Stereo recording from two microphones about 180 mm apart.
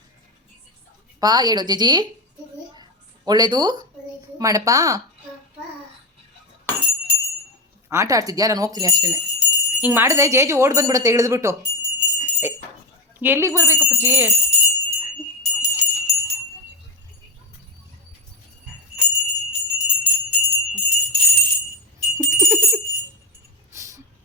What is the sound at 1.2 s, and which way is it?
Speech, 20° right (ahead or behind).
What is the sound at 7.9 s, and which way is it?
Speech, 15° right (ahead or behind).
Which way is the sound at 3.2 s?
25° right (ahead or behind).